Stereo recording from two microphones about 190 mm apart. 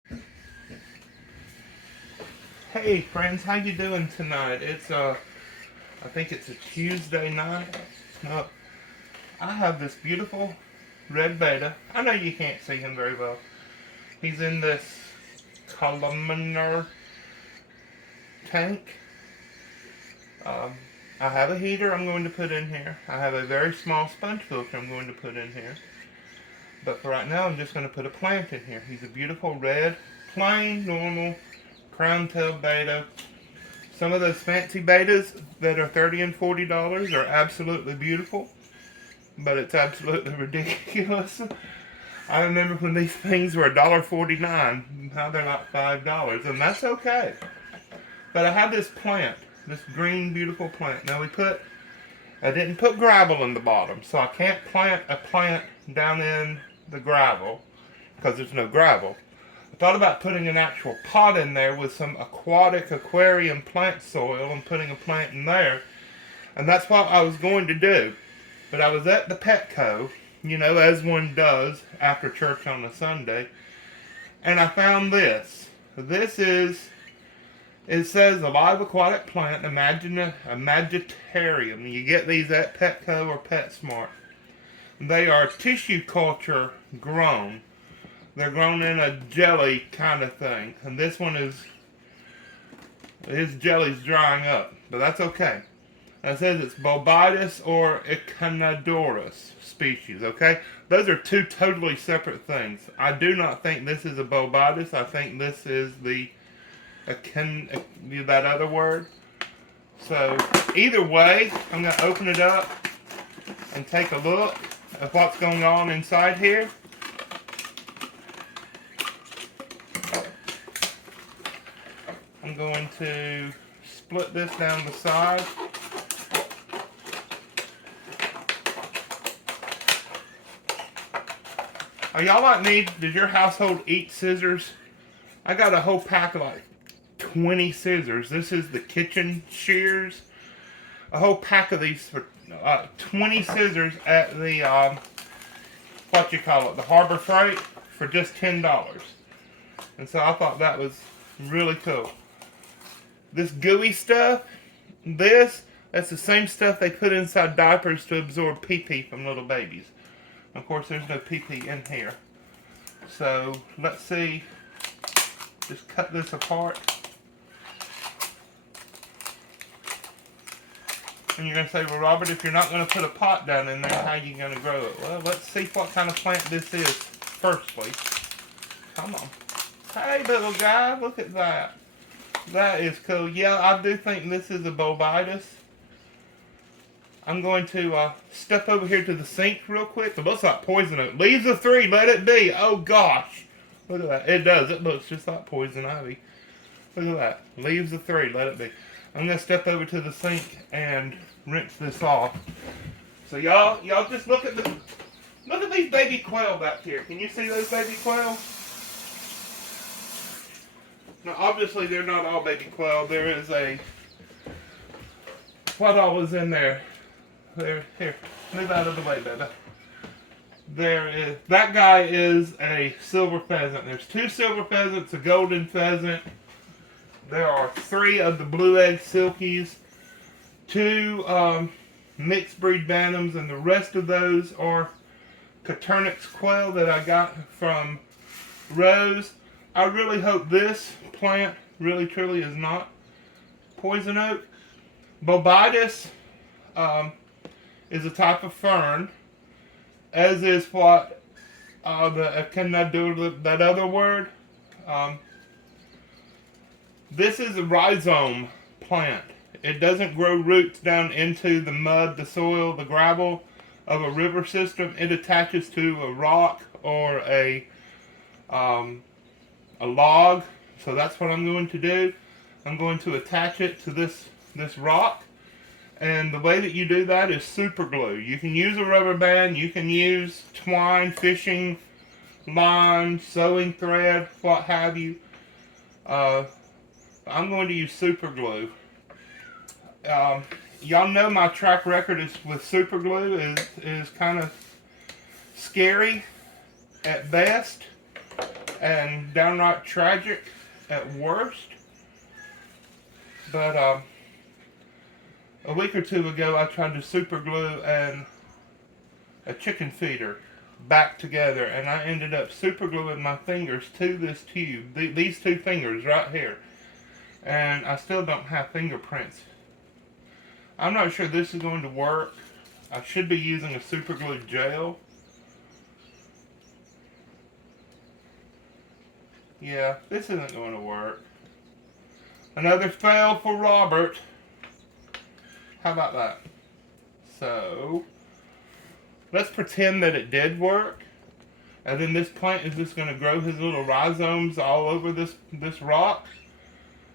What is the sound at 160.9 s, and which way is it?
Speech, 45° left (ahead or behind).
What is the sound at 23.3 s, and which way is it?
Speech, 45° left (ahead or behind).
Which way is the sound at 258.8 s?
40° left (ahead or behind).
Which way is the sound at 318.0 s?
40° left (ahead or behind).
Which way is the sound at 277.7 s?
45° left (ahead or behind).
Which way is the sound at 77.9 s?
45° left (ahead or behind).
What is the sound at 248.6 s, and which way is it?
Speech, 45° left (ahead or behind).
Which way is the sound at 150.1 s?
45° left (ahead or behind).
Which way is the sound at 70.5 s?
50° left (ahead or behind).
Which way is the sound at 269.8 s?
45° left (ahead or behind).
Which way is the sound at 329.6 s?
45° left (ahead or behind).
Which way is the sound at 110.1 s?
50° left (ahead or behind).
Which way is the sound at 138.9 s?
45° left (ahead or behind).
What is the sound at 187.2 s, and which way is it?
Speech, 40° left (ahead or behind).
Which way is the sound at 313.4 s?
45° left (ahead or behind).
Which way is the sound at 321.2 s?
40° left (ahead or behind).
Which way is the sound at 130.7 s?
5° left (ahead or behind).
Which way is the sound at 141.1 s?
45° left (ahead or behind).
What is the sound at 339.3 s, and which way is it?
Speech, 45° left (ahead or behind).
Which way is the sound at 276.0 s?
40° left (ahead or behind).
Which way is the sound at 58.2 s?
45° left (ahead or behind).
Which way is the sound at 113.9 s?
50° left (ahead or behind).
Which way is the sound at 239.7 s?
40° left (ahead or behind).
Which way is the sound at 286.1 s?
40° left (ahead or behind).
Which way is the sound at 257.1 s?
45° left (ahead or behind).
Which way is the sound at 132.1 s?
45° left (ahead or behind).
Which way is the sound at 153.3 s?
45° left (ahead or behind).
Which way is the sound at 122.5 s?
50° left (ahead or behind).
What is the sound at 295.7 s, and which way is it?
A man's voice, 50° left (ahead or behind).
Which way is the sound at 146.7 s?
45° left (ahead or behind).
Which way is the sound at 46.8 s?
45° left (ahead or behind).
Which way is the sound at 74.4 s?
45° left (ahead or behind).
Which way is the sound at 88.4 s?
45° left (ahead or behind).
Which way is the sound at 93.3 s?
45° left (ahead or behind).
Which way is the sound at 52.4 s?
45° left (ahead or behind).